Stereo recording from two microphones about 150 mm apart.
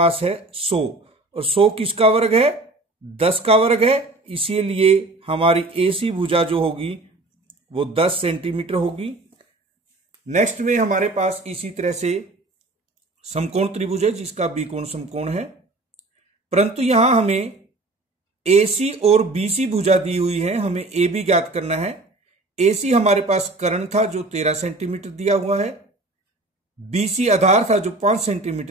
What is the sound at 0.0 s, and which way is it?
Speech, 40° right (ahead or behind).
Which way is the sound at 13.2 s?
45° right (ahead or behind).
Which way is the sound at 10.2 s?
55° right (ahead or behind).